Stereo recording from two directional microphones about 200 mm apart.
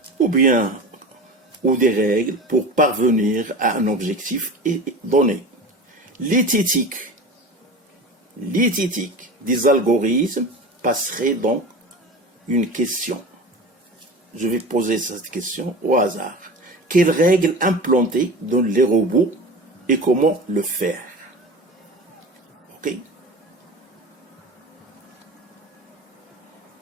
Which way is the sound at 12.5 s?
40° right (ahead or behind).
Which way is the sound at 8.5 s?
40° right (ahead or behind).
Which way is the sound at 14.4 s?
40° right (ahead or behind).